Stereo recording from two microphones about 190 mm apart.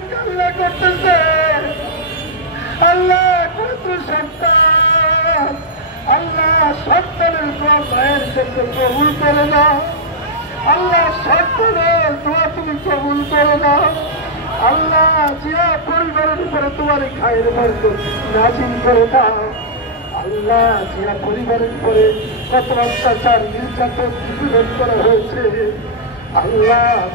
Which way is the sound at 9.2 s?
65° left (ahead or behind).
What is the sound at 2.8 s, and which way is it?
Speech, 70° left (ahead or behind).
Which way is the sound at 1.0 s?
65° left (ahead or behind).